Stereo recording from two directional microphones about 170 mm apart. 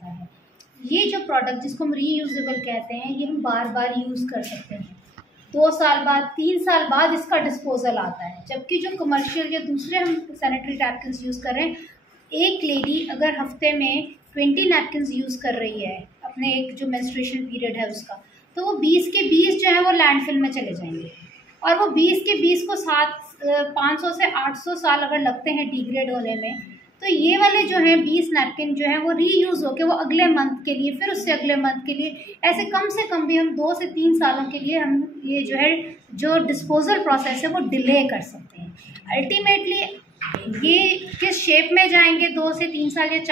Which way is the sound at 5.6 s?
20° left (ahead or behind).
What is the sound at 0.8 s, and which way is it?
A woman's voice, 15° left (ahead or behind).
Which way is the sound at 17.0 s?
20° left (ahead or behind).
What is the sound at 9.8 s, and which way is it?
A woman's voice, 15° left (ahead or behind).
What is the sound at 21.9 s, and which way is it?
A woman's voice, 20° left (ahead or behind).